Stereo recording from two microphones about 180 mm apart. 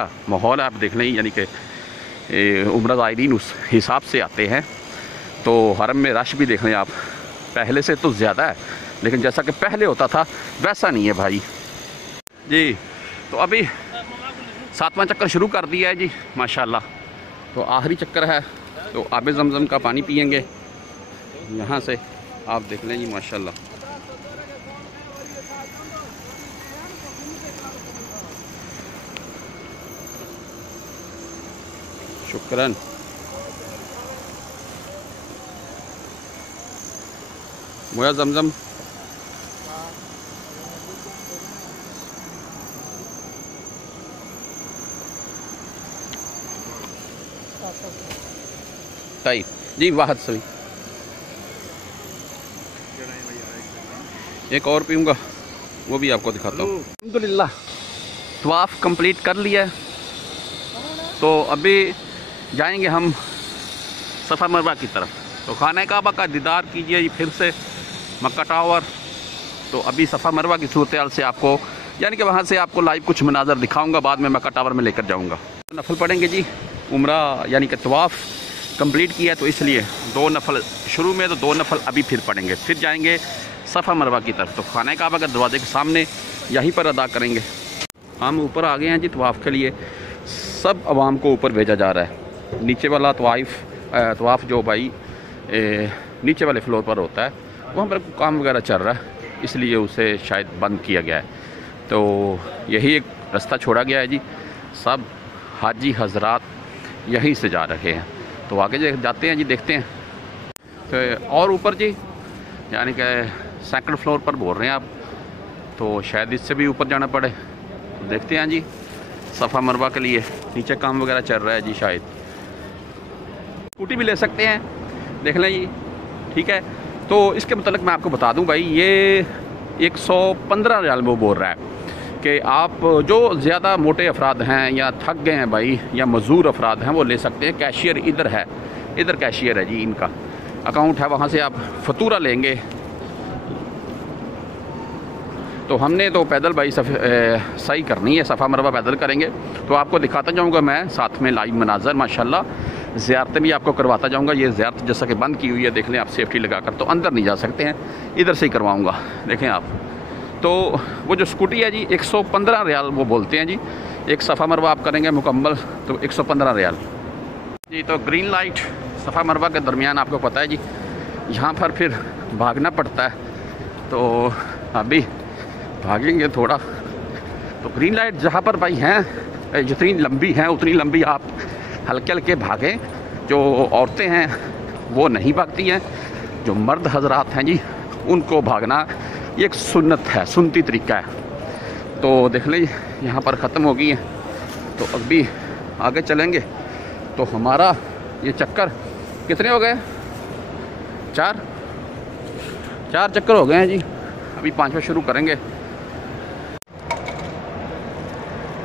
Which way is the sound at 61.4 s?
5° right (ahead or behind).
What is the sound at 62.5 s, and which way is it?
Speech, 5° left (ahead or behind).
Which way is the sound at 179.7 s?
15° right (ahead or behind).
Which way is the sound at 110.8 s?
Centre (ahead or behind).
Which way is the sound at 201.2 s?
10° right (ahead or behind).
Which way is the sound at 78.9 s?
15° left (ahead or behind).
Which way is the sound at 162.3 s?
Centre (ahead or behind).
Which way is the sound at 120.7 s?
15° left (ahead or behind).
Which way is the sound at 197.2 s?
25° right (ahead or behind).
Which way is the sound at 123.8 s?
5° left (ahead or behind).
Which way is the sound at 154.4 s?
10° left (ahead or behind).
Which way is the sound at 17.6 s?
30° left (ahead or behind).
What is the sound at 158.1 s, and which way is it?
Speech, centre (ahead or behind).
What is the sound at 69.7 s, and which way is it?
Speech, 30° left (ahead or behind).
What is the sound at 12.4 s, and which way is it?
Speech, 10° left (ahead or behind).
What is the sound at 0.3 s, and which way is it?
Speech, 5° left (ahead or behind).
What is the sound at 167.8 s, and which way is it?
Speech, centre (ahead or behind).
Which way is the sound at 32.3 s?
20° left (ahead or behind).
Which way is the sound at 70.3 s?
10° left (ahead or behind).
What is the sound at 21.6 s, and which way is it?
Speech, 10° left (ahead or behind).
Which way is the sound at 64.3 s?
10° left (ahead or behind).